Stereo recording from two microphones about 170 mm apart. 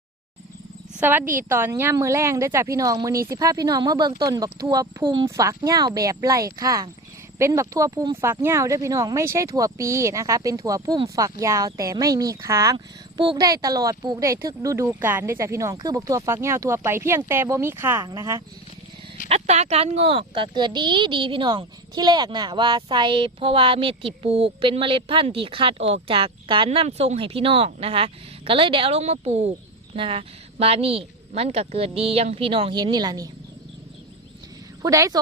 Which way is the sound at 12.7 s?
30° right (ahead or behind).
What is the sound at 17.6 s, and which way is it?
Speech, 15° right (ahead or behind).